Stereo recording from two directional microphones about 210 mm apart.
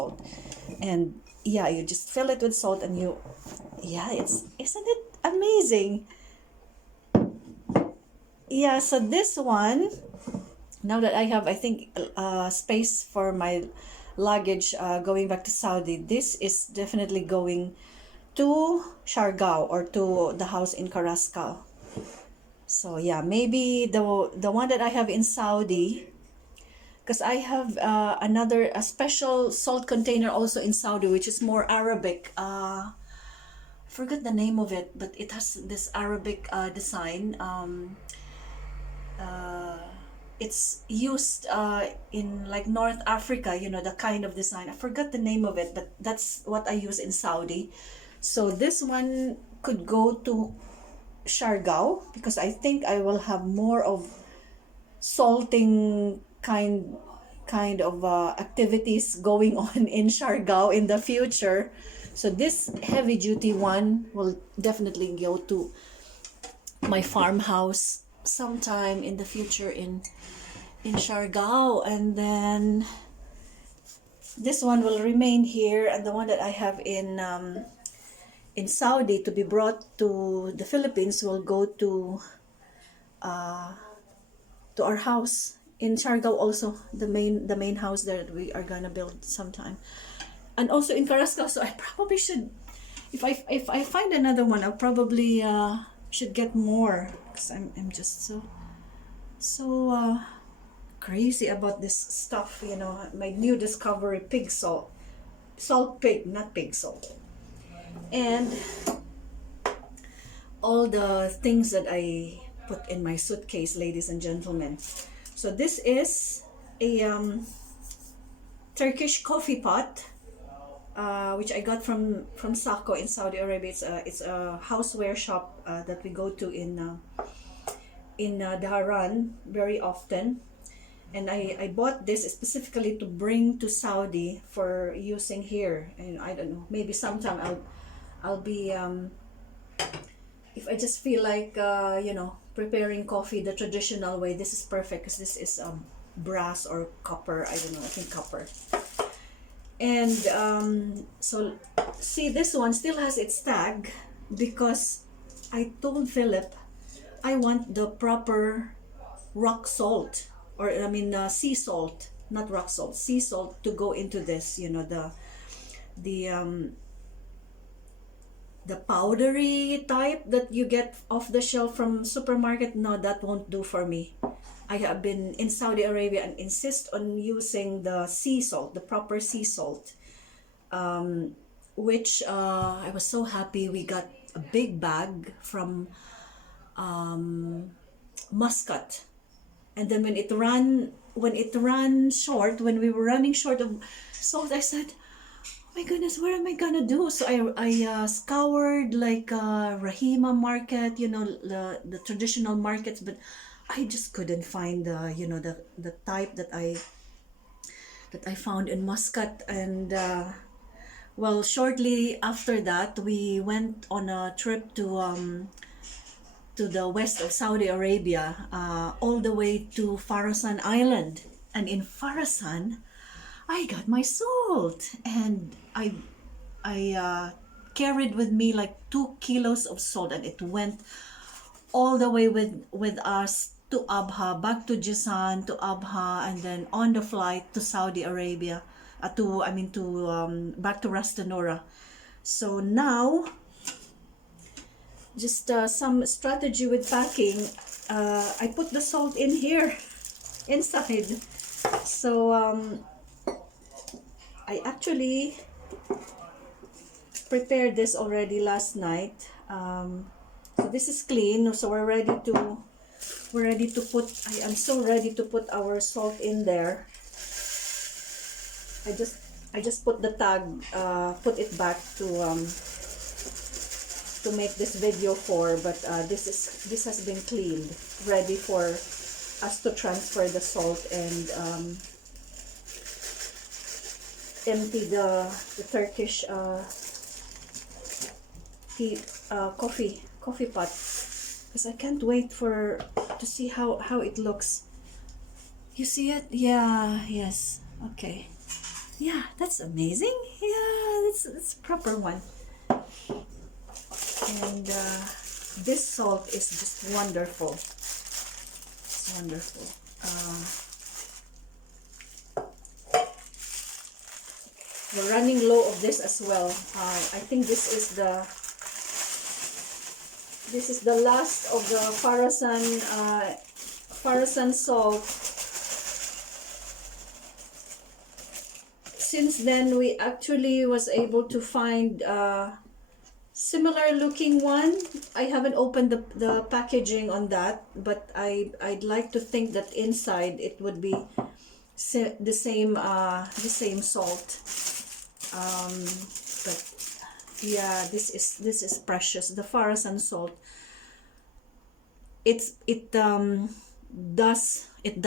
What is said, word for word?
and yeah, you just fill it with salt, and you, yeah, it's, isn't it amazing? Yeah, so this one, now that I have, I think, uh, space for my luggage uh, going back to Saudi, this is definitely going to Siargao or to the house in Carrascal. So yeah, maybe the the one that I have in Saudi, because I have uh, another a special salt container also in Saudi, which is more Arabic. Uh, I forgot the name of it, but it has this Arabic uh, design. Um, uh, it's used uh, in like North Africa, you know, the kind of design. I forgot the name of it, but that's what I use in Saudi. So this one could go to Siargao, because I think I will have more of salting kind kind of uh, activities going on in Siargao in the future. So this heavy duty one will definitely go to my farmhouse sometime in the future in in Siargao, and then this one will remain here, and the one that I have in um, in Saudi to be brought to the Philippines will go to uh, to our house in Siargao, also the main the main house there that we are gonna build sometime, and also in Carrascal. So I probably should, if I if I find another one, I'll probably uh, should get more, because I'm I'm just so so uh, crazy about this stuff, you know. My new discovery, pig salt, salt pig, not pig salt. And all the things that I put in my suitcase, ladies and gentlemen. So this is a um, Turkish coffee pot, uh, which I got from from Sako in Saudi Arabia. It's a it's a houseware shop uh, that we go to in uh, in uh, Dhahran very often. And I, I bought this specifically to bring to Saudi for using here. And I don't know, maybe sometime I'll I'll be, um, if I just feel like, uh, you know, preparing coffee the traditional way, this is perfect, because this is um, brass or copper, I don't know, I think copper. And um, so, see, this one still has its tag, because I told Philip I want the proper rock salt, or I mean uh, sea salt, not rock salt, sea salt to go into this, you know, the, the, um, the powdery type that you get off the shelf from supermarket. No, that won't do for me. I have been in Saudi Arabia and insist on using the sea salt, the proper sea salt, um, which uh, I was so happy we got a big bag from um, Muscat. And then when it ran, when it ran short, when we were running short of salt, I said, oh my goodness, what am I gonna do? So I, I uh, scoured like uh, Rahima market, you know, the, the traditional markets, but I just couldn't find the, you know, the, the type that I, that I found in Muscat. And uh, well, shortly after that, we went on a trip to, um, to the west of Saudi Arabia, uh, all the way to Farasan Island. And in Farasan, I got my salt, and I, I uh, carried with me like two kilos of salt, and it went all the way with, with us to Abha, back to Jisan, to Abha, and then on the flight to Saudi Arabia, uh, to, I mean, to, um, back to Ras Tanura. So now, just uh, some strategy with packing. Uh, I put the salt in here, inside. So, um, I actually prepared this already last night. Um, so this is clean. So we're ready to, we're ready to put, I am so ready to put our salt in there. I just, I just put the tag, uh, put it back to, um, to make this video for, but uh, this is, this has been cleaned, ready for us to transfer the salt and, um, empty the, the Turkish uh, tea, uh, coffee coffee pot, because I can't wait for to see how how it looks. You see it? Yeah. Yes. Okay. Yeah, that's amazing. Yeah, that's that's a proper one. And uh, this salt is just wonderful. It's wonderful. Uh, We're running low of this as well. Uh, I think this is the this is the last of the Farasan uh, Farasan salt. Since then, we actually was able to find uh, similar looking one. I haven't opened the the packaging on that, but I I'd like to think that inside it would be the same uh, the same salt. Um, but yeah, this is this is precious. The Farasan salt. It's it um does it. Does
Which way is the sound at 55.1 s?
10° right (ahead or behind).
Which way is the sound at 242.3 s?
10° left (ahead or behind).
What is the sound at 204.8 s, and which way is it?
Speech, 10° left (ahead or behind).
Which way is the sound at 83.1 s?
15° left (ahead or behind).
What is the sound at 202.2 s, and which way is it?
Speech, 5° left (ahead or behind).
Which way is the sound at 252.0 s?
30° left (ahead or behind).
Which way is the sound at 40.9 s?
Centre (ahead or behind).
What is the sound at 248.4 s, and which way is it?
Speech, 35° left (ahead or behind).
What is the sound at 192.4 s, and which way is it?
Speech, centre (ahead or behind).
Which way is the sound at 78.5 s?
15° left (ahead or behind).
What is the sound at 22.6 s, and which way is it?
Speech, 5° right (ahead or behind).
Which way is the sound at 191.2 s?
50° left (ahead or behind).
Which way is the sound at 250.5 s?
45° left (ahead or behind).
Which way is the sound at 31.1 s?
40° left (ahead or behind).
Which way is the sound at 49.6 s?
10° right (ahead or behind).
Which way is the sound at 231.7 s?
5° left (ahead or behind).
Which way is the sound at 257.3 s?
20° left (ahead or behind).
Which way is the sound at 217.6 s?
5° left (ahead or behind).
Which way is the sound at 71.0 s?
25° right (ahead or behind).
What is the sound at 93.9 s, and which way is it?
Speech, 45° left (ahead or behind).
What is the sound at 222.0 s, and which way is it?
Speech, 5° left (ahead or behind).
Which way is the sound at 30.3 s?
15° left (ahead or behind).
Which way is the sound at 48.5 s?
55° left (ahead or behind).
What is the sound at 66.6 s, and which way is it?
Speech, 30° right (ahead or behind).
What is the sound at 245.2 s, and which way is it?
Speech, 20° left (ahead or behind).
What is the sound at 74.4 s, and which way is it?
Speech, centre (ahead or behind).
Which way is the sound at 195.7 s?
Centre (ahead or behind).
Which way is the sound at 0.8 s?
5° right (ahead or behind).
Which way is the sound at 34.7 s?
Centre (ahead or behind).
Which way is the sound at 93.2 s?
25° left (ahead or behind).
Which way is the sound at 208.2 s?
10° left (ahead or behind).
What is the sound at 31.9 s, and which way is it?
Speech, 15° left (ahead or behind).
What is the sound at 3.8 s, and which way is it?
A woman's voice, 5° right (ahead or behind).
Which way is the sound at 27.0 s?
5° right (ahead or behind).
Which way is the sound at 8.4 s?
5° right (ahead or behind).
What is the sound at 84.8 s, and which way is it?
Speech, 15° left (ahead or behind).